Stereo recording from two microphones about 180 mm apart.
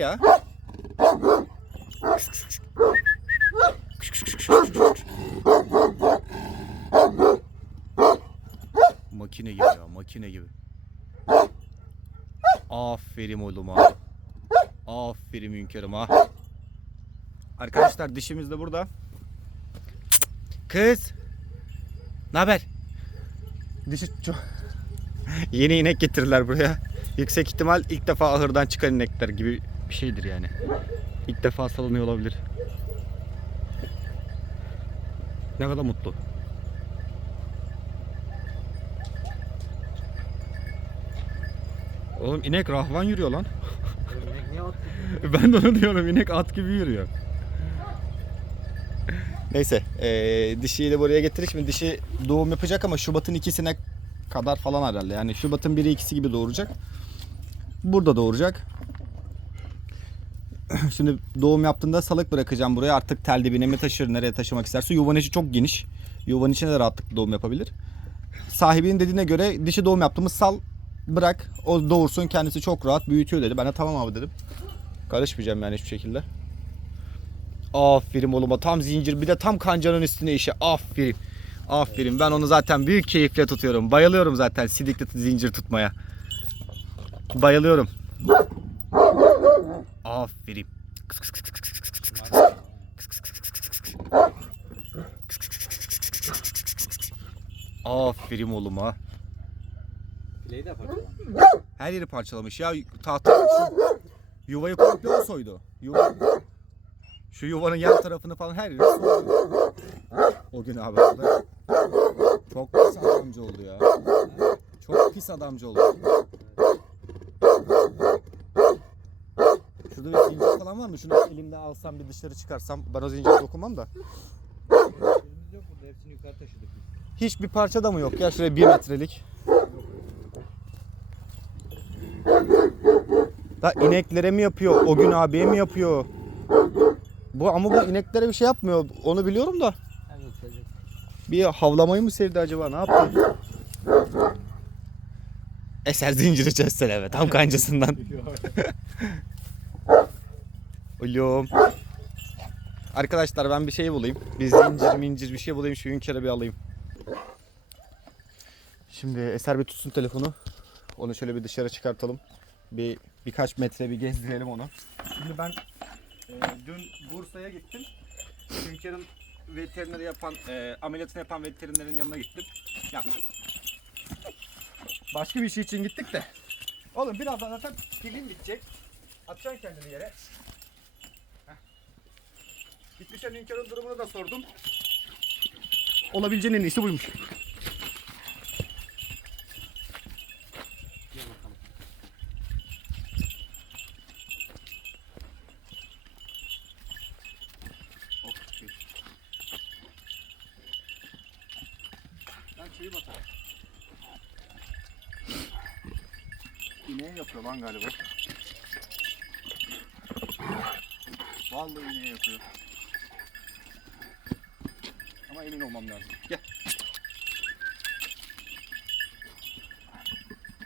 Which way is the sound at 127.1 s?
5° left (ahead or behind).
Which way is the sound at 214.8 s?
25° right (ahead or behind).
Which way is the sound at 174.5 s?
Centre (ahead or behind).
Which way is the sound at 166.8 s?
Centre (ahead or behind).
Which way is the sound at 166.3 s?
25° left (ahead or behind).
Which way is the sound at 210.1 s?
20° left (ahead or behind).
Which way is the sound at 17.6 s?
10° right (ahead or behind).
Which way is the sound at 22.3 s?
Centre (ahead or behind).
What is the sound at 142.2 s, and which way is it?
Speech, 5° right (ahead or behind).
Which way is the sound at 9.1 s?
5° right (ahead or behind).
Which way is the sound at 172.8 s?
5° left (ahead or behind).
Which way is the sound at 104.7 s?
15° right (ahead or behind).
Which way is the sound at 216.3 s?
Centre (ahead or behind).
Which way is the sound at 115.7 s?
20° right (ahead or behind).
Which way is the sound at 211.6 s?
5° left (ahead or behind).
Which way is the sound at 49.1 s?
5° right (ahead or behind).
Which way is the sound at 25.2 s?
10° right (ahead or behind).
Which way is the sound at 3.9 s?
5° right (ahead or behind).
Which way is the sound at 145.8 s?
Centre (ahead or behind).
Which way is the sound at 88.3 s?
25° right (ahead or behind).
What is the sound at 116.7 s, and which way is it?
Dog, 20° right (ahead or behind).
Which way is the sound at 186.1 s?
20° right (ahead or behind).